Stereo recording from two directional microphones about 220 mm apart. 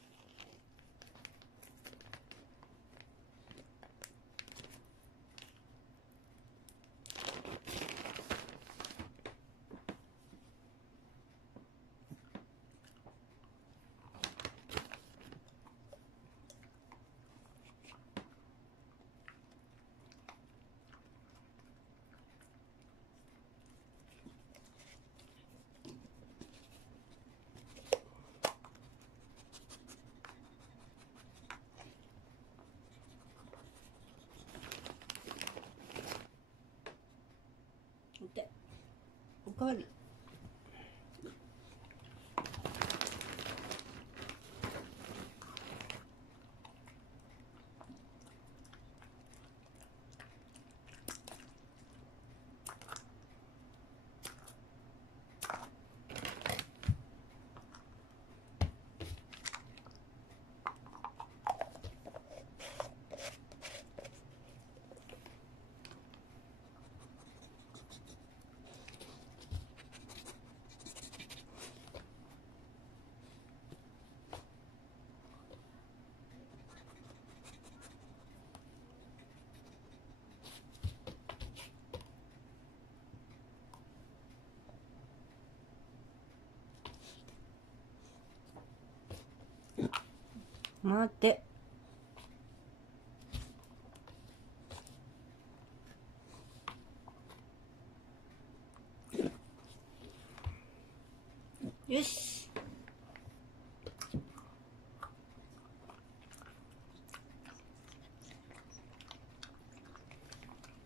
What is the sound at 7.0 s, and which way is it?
Crumpling, 25° right (ahead or behind).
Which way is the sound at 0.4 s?
25° right (ahead or behind).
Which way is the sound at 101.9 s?
25° right (ahead or behind).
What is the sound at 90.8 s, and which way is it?
Speech, 25° right (ahead or behind).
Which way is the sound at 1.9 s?
15° right (ahead or behind).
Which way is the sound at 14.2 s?
45° right (ahead or behind).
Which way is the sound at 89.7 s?
Centre (ahead or behind).